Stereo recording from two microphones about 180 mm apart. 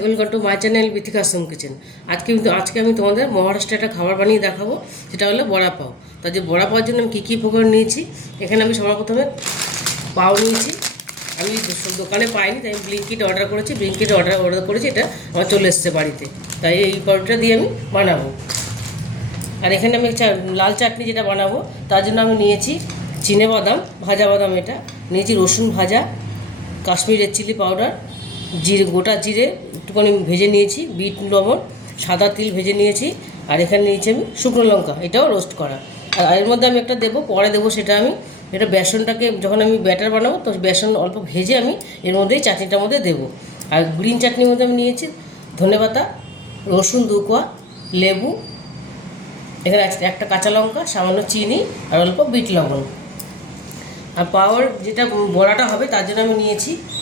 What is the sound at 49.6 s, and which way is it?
A woman's voice, 90° left.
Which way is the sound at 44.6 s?
90° left.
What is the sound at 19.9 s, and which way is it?
A woman's voice, 90° left.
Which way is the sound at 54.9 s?
80° left.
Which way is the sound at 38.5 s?
90° left.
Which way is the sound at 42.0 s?
90° left.